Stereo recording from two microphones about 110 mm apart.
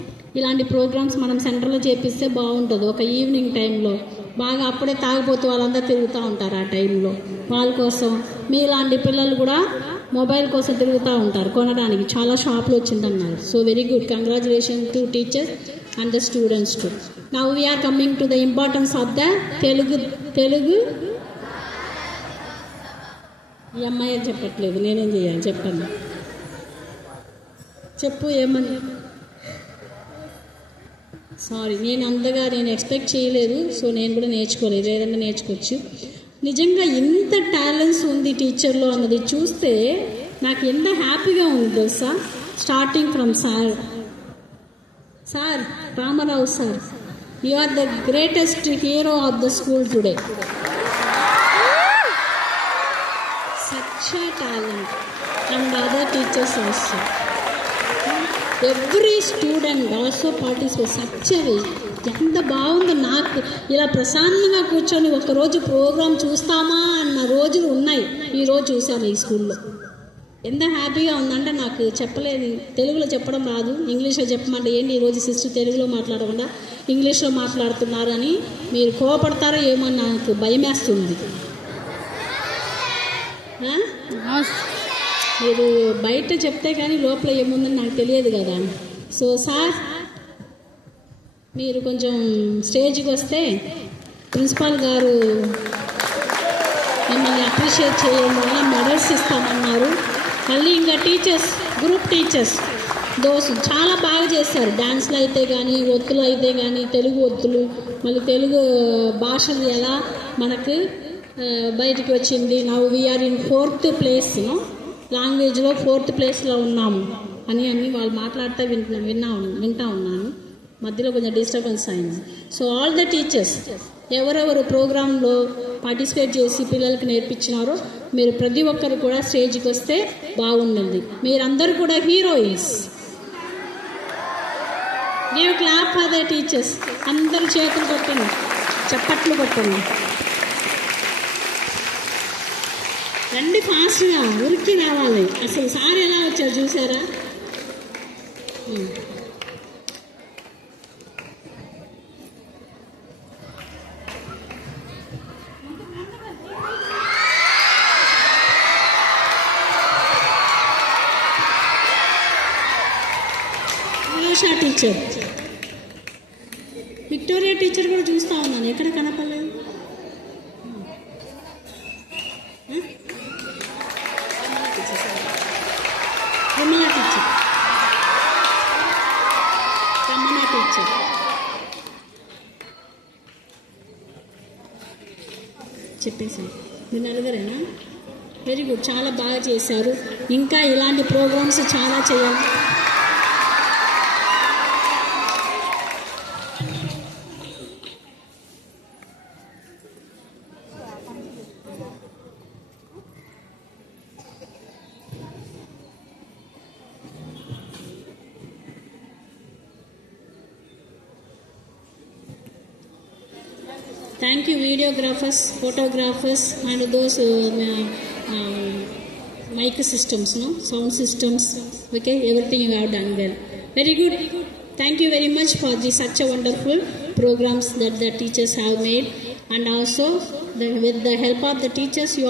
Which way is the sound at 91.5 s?
5° right (ahead or behind).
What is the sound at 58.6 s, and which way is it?
A woman's voice, centre (ahead or behind).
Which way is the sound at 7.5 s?
10° right (ahead or behind).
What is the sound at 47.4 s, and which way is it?
A woman's voice, 10° right (ahead or behind).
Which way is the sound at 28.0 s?
5° right (ahead or behind).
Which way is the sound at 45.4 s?
15° right (ahead or behind).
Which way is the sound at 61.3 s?
Centre (ahead or behind).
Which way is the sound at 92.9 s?
10° right (ahead or behind).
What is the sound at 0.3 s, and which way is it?
A woman's voice, 5° right (ahead or behind).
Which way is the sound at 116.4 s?
10° right (ahead or behind).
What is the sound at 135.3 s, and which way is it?
A woman's voice, centre (ahead or behind).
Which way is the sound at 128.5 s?
5° right (ahead or behind).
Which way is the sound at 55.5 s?
Centre (ahead or behind).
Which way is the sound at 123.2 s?
45° right (ahead or behind).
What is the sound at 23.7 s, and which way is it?
Speech, 10° right (ahead or behind).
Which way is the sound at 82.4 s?
Centre (ahead or behind).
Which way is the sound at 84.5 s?
Centre (ahead or behind).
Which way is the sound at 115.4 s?
Centre (ahead or behind).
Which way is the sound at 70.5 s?
Centre (ahead or behind).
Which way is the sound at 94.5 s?
5° right (ahead or behind).